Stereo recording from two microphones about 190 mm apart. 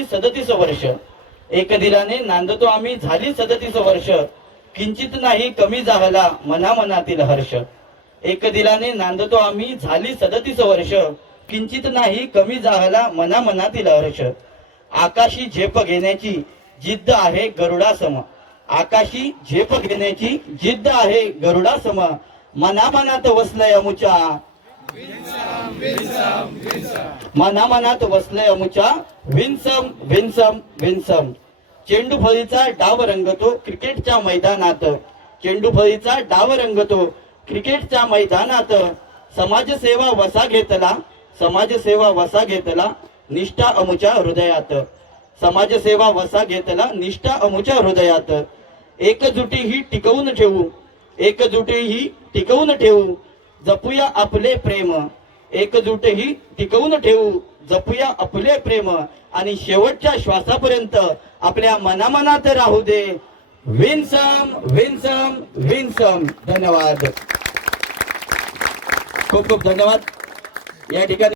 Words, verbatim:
सदतीस वर्ष एक दिलाने नांदतो आम्ही झाली सदतीस वर्ष किंचित नाही कमी झाला मना मनातील हर्ष एक दिलाने नांदतो आम्ही झाली सदतीस वर्ष किंचित नाही कमी झाला मना मनातील हर्ष आकाशी झेप घेण्याची जिद्द आहे गरुडासम आकाशी झेप घेण्याची जिद्द आहे गरुडासम मना मनात वसलय अमुच्या मना मनात वसलय अमुच्या विन्सम विन्सम विन्सम चेंडू फळीचा डाव रंगतो क्रिकेटच्या मैदानात चेंडू फळीचा डाव रंगतो क्रिकेटच्या मैदानात समाजसेवा वसा घेतला समाजसेवा वसा घेतला निष्ठा अमुच्या हृदयात समाजसेवा वसा घेतला निष्ठा अमुच्या हृदयात एकजुटी ही टिकवून ठेवू एकजुटी ही टिकवून ठेवू जपूया आपले प्रेम एकजुट ही टिकवून ठेवू जपूया आपले प्रेम आणि शेवटच्या श्वासापर्यंत आपल्या मनामनात राहू दे विन्सम विन्सम विन्सम धन्यवाद खूप खूप धन्यवाद या ठिकाणी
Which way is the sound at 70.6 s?
60° left (ahead or behind).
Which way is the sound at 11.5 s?
45° left (ahead or behind).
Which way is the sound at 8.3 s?
35° left (ahead or behind).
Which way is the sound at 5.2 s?
35° left (ahead or behind).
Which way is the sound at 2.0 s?
35° left (ahead or behind).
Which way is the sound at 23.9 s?
35° left (ahead or behind).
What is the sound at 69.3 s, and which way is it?
Speech, 65° left (ahead or behind).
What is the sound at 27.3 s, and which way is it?
A man's voice, 35° left (ahead or behind).